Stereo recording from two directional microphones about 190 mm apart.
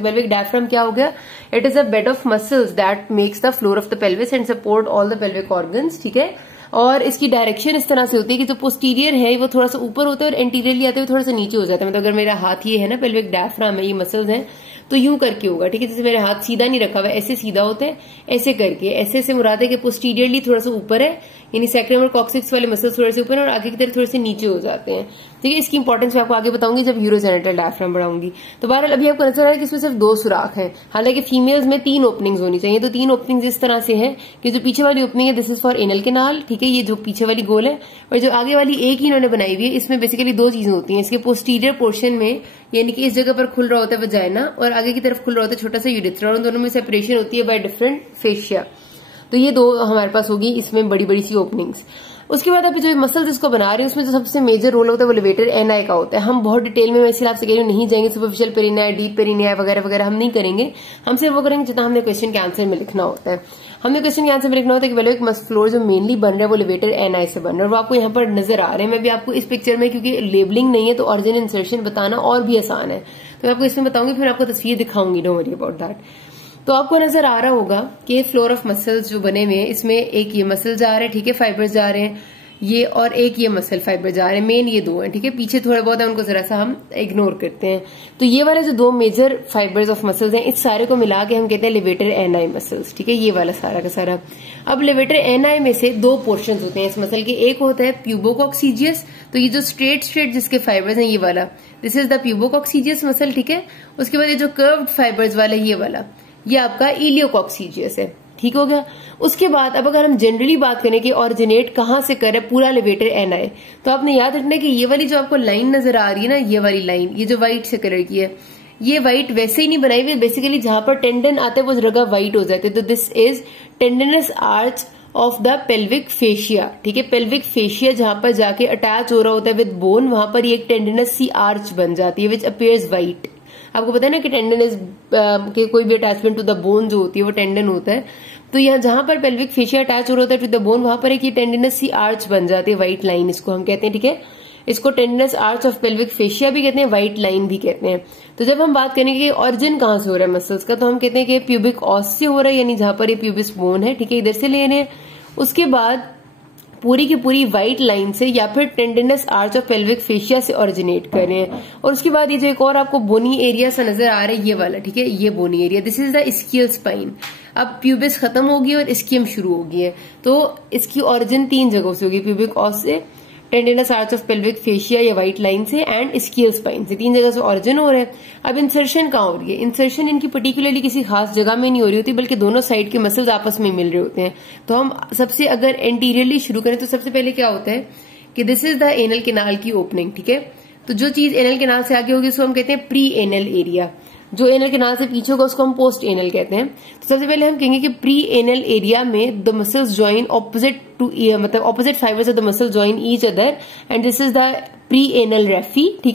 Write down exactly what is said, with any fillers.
Pelvic diaphragm क्या हो गया? It is a bed of muscles that makes the floor of the pelvis and support all the pelvic organs. ठीक है, और इसकी डायरेक्शन इस तरह से होती है कि जो पोस्टीरियर है वो थोड़ा सा ऊपर होता है और एंटीरियरली आते हुए थोड़ा सा नीचे हो जाता है. मतलब अगर मेरा हाथ ये है ना, पेल्विक डायफ्राम है, ये मसल्स हैं, तो यूं करके होगा. ठीक है, जैसे मेरे हाथ सीधा नहीं रखा हुआ, ऐसे सीधा होता है, ऐसे करके. ऐसे से मुराद है कि पोस्टीरियरली थोड़ा सा ऊपर है, यानी सैक्रम और कॉक्सिक्स वाले मसल्स थोड़े से ऊपर है और आगे की तरफ थोड़े से नीचे हो जाते हैं. ठीक है, इसकी इंपॉर्टेंस मैं आपको आगे बताऊंगी जब यूरोजेनिटल डायफ्राम बढ़ाऊंगी. तो बहरहाल अभी आपको नजर आ रहा है कि इसमें सिर्फ दो सुराख हैं, हालांकि फीमेल्स में तीन ओपनिंग्स होनी चाहिए. तो तीन ओपनिंग्स इस तरह से है कि जो पीछे वाली ओपनिंग है this is for anal canal. ठीक है, ये जो पीछे वाली गोल है, और जो आगे वाली एक ही इन्होंने बनाई हुई है, इसमें बेसिकली दो चीजें होती हैं. इसके पोस्टीरियर पोर्शन में, यानी कि इस जगह पर खुल रहा होता है वजाइना और आगे की तरफ खुल रहा होता है छोटा सा यूरिथ्रा, और उन दोनों में सेपरेशन होती है बाय डिफरेंट फेशिया. तो ये दो हमारे पास होगी इसमें बड़ी बड़ी सी ओपनिंग्स. उसके बाद अभी जो मसल्स इसको बना रहे हैं उसमें जो सबसे मेजर रोल होता है वो लेवेटर एनाई का होता है. हम बहुत डिटेल में, मैं इसलिए आपसे कह रही हूँ, नहीं जाएंगे सुपरफिशियल पेरिनियाई, डीप पेरिनियाई वगैरह वगैरह हम नहीं करेंगे. हम सिर्फ वो करेंगे जितना हमने क्वेश्चन के आंसर में लिखना होता है. हमने क्वेश्चन के आंसर में लिखना होता है कि पेल्विक मसल फ्लोर जो मेनली बन रहा है वो लेवेटर एनाई से बन रहा है, और वो आपको यहाँ पर नजर आ रहे हैं. मैं भी आपको इस पिक्चर में, क्योंकि लेबलिंग नहीं है तो ऑरिजिन इंसर्शन बताना और भी आसान है, तो मैं आपको इसमें बताऊंगी, फिर आपको तस्वीर दिखाऊंगी, डोंट वरी अबाउट दैट. तो आपको नजर आ रहा होगा कि फ्लोर ऑफ मसल्स जो बने हुए हैं, इसमें एक ये मसल जा रहे हैं, ठीक है, फाइबर्स जा रहे हैं ये, और एक ये मसल फाइबर जा रहे हैं. मेन ये दो हैं. ठीक है, पीछे थोड़े बहुत है, उनको जरा सा हम इग्नोर करते हैं. तो ये वाले जो दो मेजर फाइबर्स ऑफ मसल्स हैं, इस सारे को मिला के हम कहते हैं लेवेटर एनाई मसल्स. ठीक है, ये वाला सारा का सारा. अब लेवेटर एनाई में से दो पोर्शन होते हैं इस मसल के. एक होता है प्यूबोकॉक्सीजियस, तो ये जो स्ट्रेट स्ट्रेट जिसके फाइबर्स हैं, ये वाला, दिस इज द प्यूबोकॉक्सीजियस मसल. ठीक है, उसके बाद ये जो कर्व्ड फाइबर्स वाला ये वाला, ये आपका इलियोकॉक्सीजियस है. ठीक हो गया. उसके बाद अब अगर हम जनरली बात करें कि ऑरिजिनेट कहां से करे पूरा लेवेटर एनाई, तो आपने याद रखना है कि ये वाली जो आपको लाइन नजर आ रही है ना, ये वाली लाइन, ये जो व्हाइट से कलर की है, ये व्हाइट वैसे ही नहीं बनाई हुई. बेसिकली जहां पर टेंडन आता है वो जगह व्हाइट हो जाते हैं. तो this is टेंडनस arch of the pelvic fascia. ठीक है, पेल्विक फेशिया जहां पर जाके अटैच हो रहा होता है विद बोन, वहां पर ये एक टेंडनस सी आर्च बन जाती है विच अपीयर्स व्हाइट. आपको पता है ना कि टेंडन इज के कोई भी अटैचमेंट टू द बोन जो होती है वो टेंडन होता है. तो यहाँ जहां पर पेल्विक फेशिया अटैच हो रहा होता है टू द बोन, वहां पर एक ये टेंडनस सी आर्च बन जाती है, व्हाइट लाइन इसको हम कहते हैं. ठीक है, इसको टेंडनस आर्च ऑफ पेल्विक फेशिया भी कहते हैं, व्हाइट लाइन भी कहते हैं. तो जब हम बात करेंगे कि ऑरिजिन कहां से हो रहा है मसल्स का, तो हम कहते हैं कि प्यूबिक ऑस से हो रहा है, यानी जहां पर ये प्यूबिस बोन है. ठीक है, इधर से ले रहे हैं. उसके बाद पूरी की पूरी व्हाइट लाइन से या फिर टेंडनस आर्च ऑफ पेल्विक फेशिया से ऑरिजिनेट कर रहे हैं. और उसके बाद ये जो एक और आपको बोनी एरिया सा नजर आ रहा है, ये वाला, ठीक है, ये बोनी area, this is the इस्कियल spine. अब प्यूबिस खत्म होगी और इस्कियम शुरू होगी है, तो इसकी ऑरिजिन तीन जगहों से होगी, प्यूबिक ऑस से, टेंडनस आर्च ऑफ पेल्विक फेशिया या व्हाइट लाइन से, एंड इस्कियल स्पाइन से. तीन जगह से ऑरिजिन हो रहा है. अब इंसर्शन कहाँ हो रही है? इंसर्शन इनकी पर्टिकुलरली किसी खास जगह में नहीं हो रही होती, बल्कि दोनों साइड के मसल्स आपस में मिल रहे होते हैं. तो हम सबसे अगर एंटीरियरली शुरू करें तो सबसे पहले क्या होता है कि this is the anal canal की ओपनिंग. ठीक है, तो जो चीज एनल कैनाल से आगे होगी उसको हम कहते हैं प्री एनल एरिया. जो एनल कैनाल से पीछे होगा उसको हम पोस्ट एनल कहते हैं. तो सबसे पहले हम कहेंगे कि प्री एनल एरिया में the muscles join opposite to, मतलब opposite fibres of the muscle join each other, and this is the pre anal रेफी. ठीक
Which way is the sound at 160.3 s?
35° left (ahead or behind).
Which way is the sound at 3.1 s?
15° left (ahead or behind).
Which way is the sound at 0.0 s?
30° left (ahead or behind).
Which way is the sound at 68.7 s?
35° left (ahead or behind).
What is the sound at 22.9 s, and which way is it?
A woman's voice, 35° left (ahead or behind).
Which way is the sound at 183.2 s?
35° left (ahead or behind).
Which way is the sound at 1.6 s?
Centre (ahead or behind).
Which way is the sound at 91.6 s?
35° left (ahead or behind).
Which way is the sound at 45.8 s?
50° left (ahead or behind).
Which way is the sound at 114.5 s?
40° left (ahead or behind).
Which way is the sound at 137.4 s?
40° left (ahead or behind).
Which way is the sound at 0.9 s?
15° left (ahead or behind).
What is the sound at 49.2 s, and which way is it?
A woman's voice, 25° left (ahead or behind).